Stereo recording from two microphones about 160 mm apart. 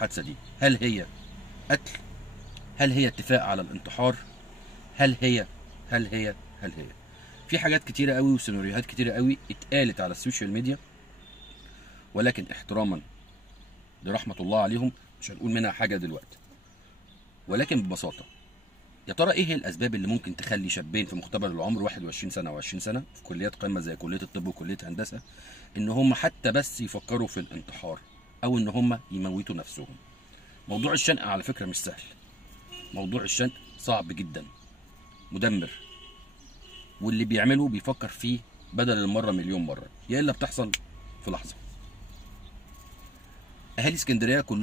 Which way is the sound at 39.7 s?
70° left (ahead or behind).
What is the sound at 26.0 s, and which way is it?
Speech, 75° left (ahead or behind).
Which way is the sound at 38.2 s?
70° left (ahead or behind).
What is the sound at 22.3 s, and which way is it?
Speech, 75° left (ahead or behind).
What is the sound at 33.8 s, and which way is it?
Speech, 70° left (ahead or behind).